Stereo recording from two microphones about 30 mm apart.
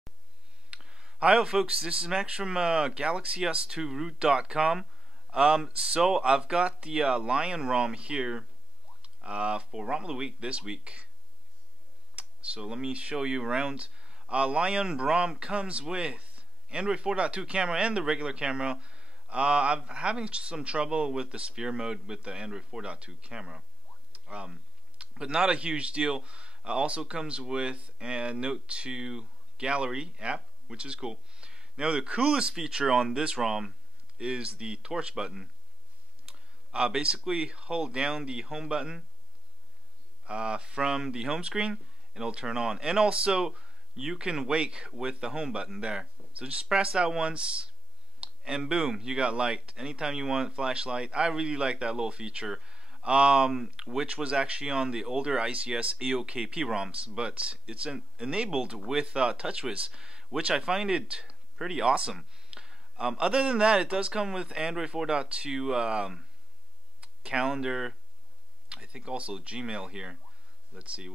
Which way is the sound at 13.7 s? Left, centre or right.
Right.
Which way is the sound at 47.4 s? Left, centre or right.
Right.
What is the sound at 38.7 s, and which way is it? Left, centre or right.
Speech, right.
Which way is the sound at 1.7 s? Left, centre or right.
Right.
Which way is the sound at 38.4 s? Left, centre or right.
Centre.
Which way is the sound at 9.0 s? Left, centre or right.
Right.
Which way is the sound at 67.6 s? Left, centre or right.
Centre.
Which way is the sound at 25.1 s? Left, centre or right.
Right.